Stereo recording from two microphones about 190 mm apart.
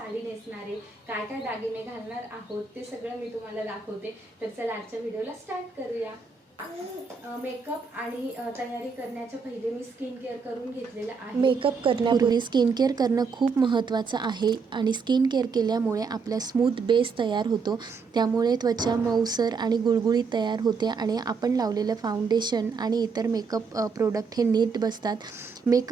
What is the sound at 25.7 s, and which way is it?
Speech, 10° right (ahead or behind).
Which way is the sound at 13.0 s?
20° right (ahead or behind).